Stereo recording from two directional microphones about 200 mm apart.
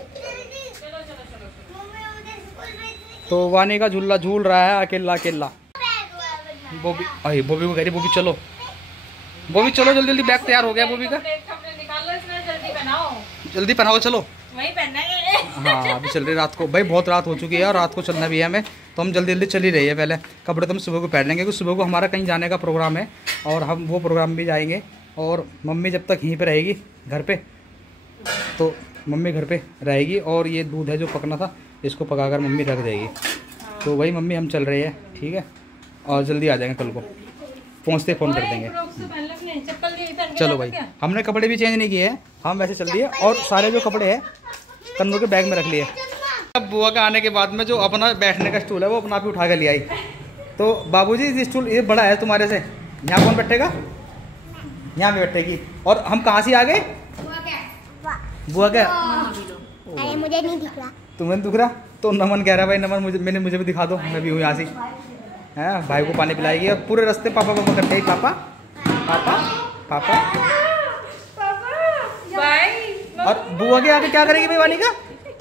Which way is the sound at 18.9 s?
Centre (ahead or behind).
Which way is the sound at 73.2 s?
5° left (ahead or behind).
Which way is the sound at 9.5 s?
10° left (ahead or behind).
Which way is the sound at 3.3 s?
10° left (ahead or behind).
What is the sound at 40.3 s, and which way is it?
A man's voice, 5° left (ahead or behind).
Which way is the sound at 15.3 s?
Centre (ahead or behind).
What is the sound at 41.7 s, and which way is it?
A man's voice, 10° left (ahead or behind).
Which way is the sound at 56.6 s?
10° left (ahead or behind).